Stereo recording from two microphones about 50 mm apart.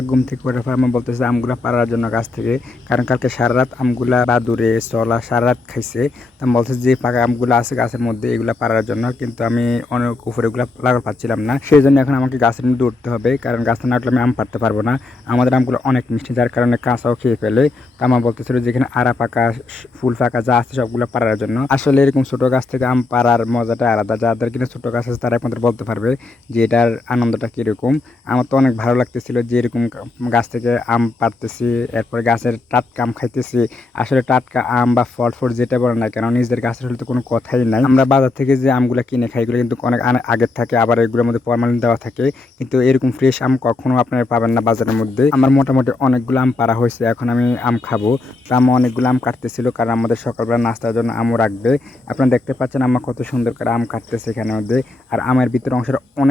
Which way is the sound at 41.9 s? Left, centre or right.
Left.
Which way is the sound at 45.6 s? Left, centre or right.
Left.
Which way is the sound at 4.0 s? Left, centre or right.
Centre.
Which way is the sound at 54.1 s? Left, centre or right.
Left.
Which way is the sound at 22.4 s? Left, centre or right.
Left.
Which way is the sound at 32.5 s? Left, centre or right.
Left.